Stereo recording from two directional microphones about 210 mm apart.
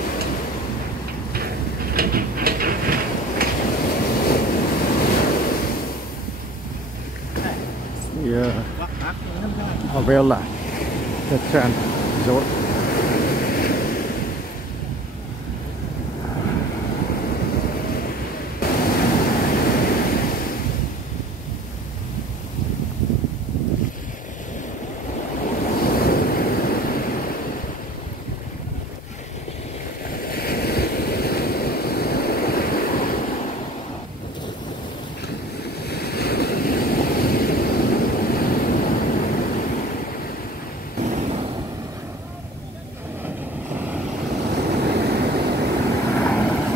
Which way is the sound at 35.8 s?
50° left (ahead or behind).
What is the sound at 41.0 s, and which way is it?
Vehicle, 35° right (ahead or behind).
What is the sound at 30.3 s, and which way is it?
Waves, 45° left (ahead or behind).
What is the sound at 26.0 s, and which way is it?
Vehicle, 45° left (ahead or behind).